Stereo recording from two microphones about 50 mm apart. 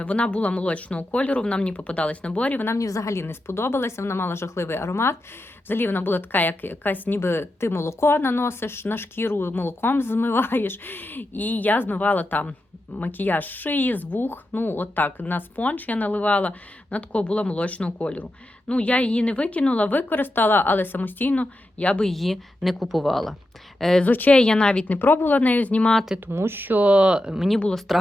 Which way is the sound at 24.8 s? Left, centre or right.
Left.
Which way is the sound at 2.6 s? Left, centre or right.
Left.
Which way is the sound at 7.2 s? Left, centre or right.
Left.